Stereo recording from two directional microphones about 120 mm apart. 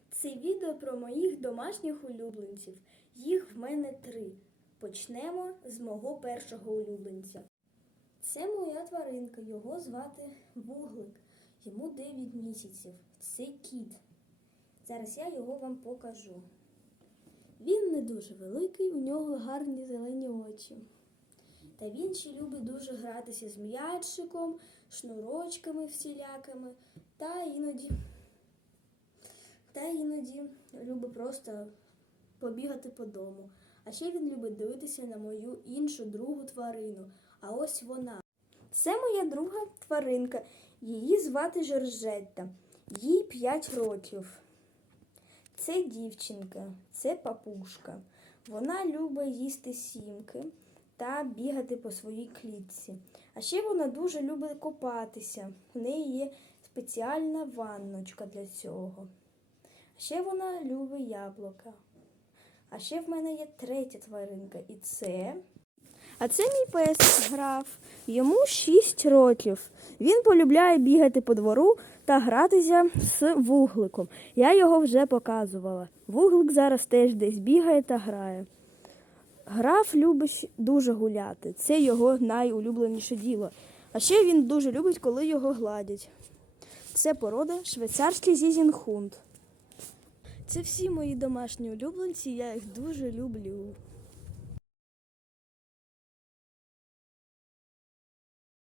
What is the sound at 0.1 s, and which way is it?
A woman's voice, 10° left (ahead or behind).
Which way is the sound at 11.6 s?
30° left (ahead or behind).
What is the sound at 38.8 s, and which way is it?
A woman's voice, 15° left (ahead or behind).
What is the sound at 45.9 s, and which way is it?
A woman's voice, 30° left (ahead or behind).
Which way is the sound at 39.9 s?
25° left (ahead or behind).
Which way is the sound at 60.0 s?
35° left (ahead or behind).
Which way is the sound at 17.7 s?
40° left (ahead or behind).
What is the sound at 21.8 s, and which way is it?
A woman's voice, 35° left (ahead or behind).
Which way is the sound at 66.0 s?
10° right (ahead or behind).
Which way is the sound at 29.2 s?
30° left (ahead or behind).